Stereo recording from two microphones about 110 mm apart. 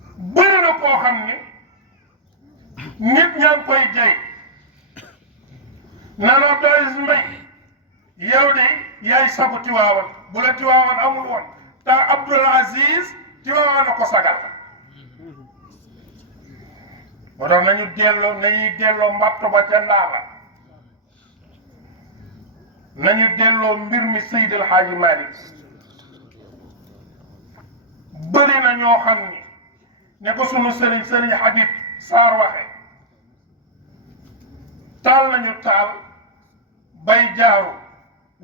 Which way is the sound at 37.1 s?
50° right (ahead or behind).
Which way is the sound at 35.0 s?
50° right (ahead or behind).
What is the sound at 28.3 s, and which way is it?
A man's voice, 55° right (ahead or behind).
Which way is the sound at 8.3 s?
60° right (ahead or behind).